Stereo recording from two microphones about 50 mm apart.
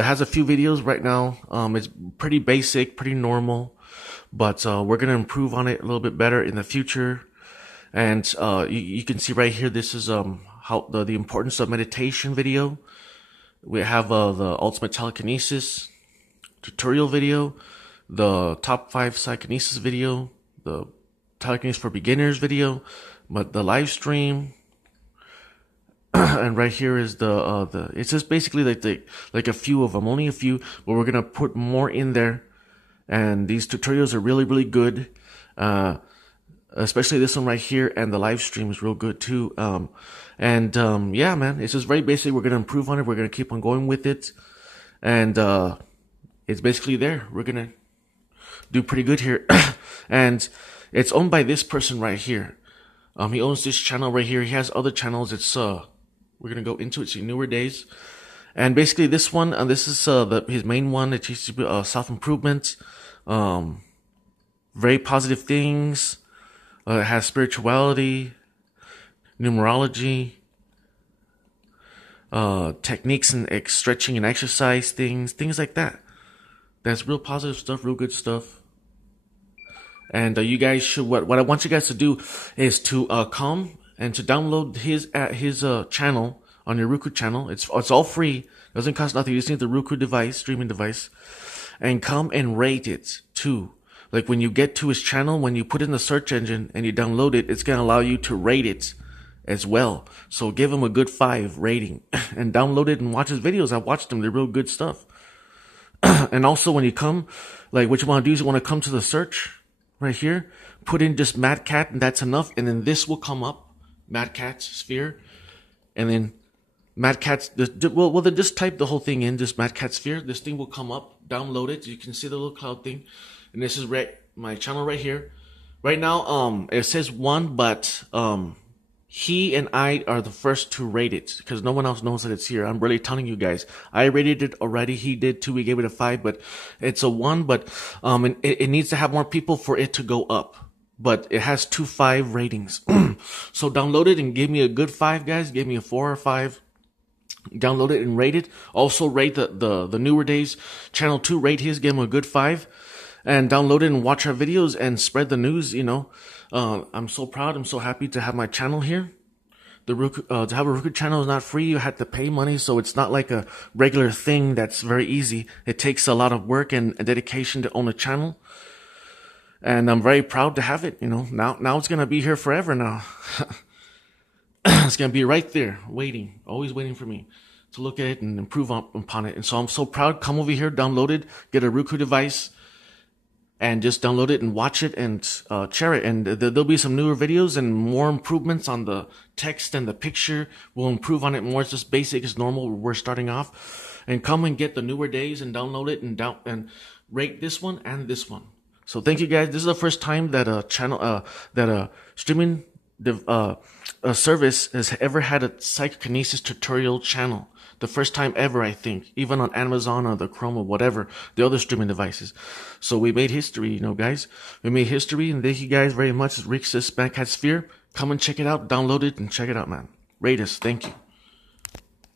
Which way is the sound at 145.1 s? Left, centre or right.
Right.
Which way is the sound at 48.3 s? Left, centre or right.
Right.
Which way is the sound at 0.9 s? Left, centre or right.
Right.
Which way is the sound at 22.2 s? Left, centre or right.
Right.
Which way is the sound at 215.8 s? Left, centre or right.
Right.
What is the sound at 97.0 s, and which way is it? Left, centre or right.
Speech, right.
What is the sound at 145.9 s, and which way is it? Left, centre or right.
A man's voice, right.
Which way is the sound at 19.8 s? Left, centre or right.
Centre.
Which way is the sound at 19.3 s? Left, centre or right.
Right.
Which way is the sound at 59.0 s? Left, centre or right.
Right.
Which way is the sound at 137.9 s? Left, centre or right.
Right.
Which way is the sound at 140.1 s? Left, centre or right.
Right.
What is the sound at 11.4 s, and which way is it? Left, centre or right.
Speech, right.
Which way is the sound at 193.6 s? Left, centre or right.
Right.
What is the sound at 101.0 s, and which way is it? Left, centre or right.
Speech, centre.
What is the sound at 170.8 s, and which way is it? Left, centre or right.
Speech, right.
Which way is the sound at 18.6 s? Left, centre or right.
Right.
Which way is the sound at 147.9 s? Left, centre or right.
Right.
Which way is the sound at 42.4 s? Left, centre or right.
Right.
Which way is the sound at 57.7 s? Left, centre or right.
Right.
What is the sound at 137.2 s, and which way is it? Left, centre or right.
Speech, right.